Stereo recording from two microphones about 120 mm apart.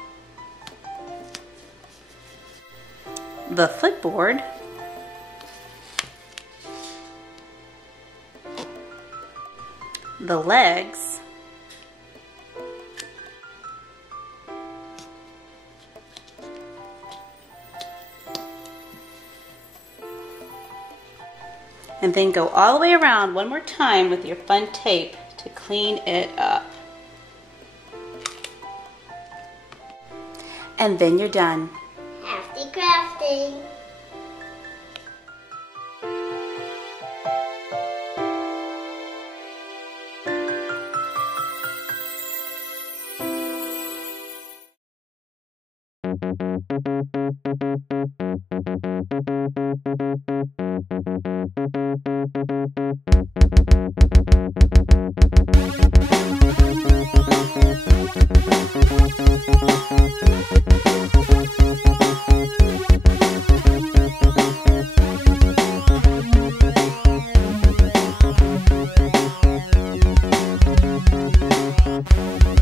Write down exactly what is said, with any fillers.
The Flipboard, the legs, and then go all the way around one more time with your fun tape to clean it up. And then you're done. Happy crafting!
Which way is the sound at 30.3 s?
25° right (ahead or behind).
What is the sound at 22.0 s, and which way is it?
A woman's voice, 20° right (ahead or behind).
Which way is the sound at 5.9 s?
5° right (ahead or behind).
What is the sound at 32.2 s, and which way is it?
Music, 10° right (ahead or behind).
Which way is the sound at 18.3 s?
Centre (ahead or behind).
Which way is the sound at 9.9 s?
20° right (ahead or behind).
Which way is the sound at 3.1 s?
20° right (ahead or behind).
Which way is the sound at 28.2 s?
Centre (ahead or behind).